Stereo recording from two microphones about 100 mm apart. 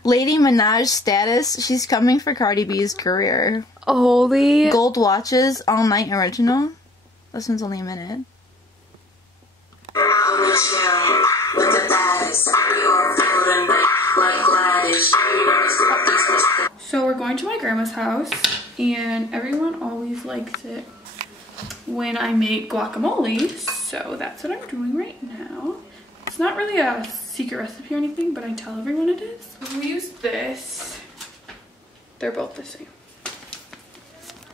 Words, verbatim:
Lady Minaj status, she's coming for Cardi B's career. Holy. Gold watches, all night original. This one's only a minute. So we're going to my grandma's house, and everyone always likes it when I make guacamole, so that's what I'm doing right now. It's not really a secret recipe or anything, but I tell everyone it is. We use this. They're both the same.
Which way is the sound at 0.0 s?
40° left (ahead or behind).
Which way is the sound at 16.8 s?
Centre (ahead or behind).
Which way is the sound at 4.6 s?
35° left (ahead or behind).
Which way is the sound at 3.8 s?
5° right (ahead or behind).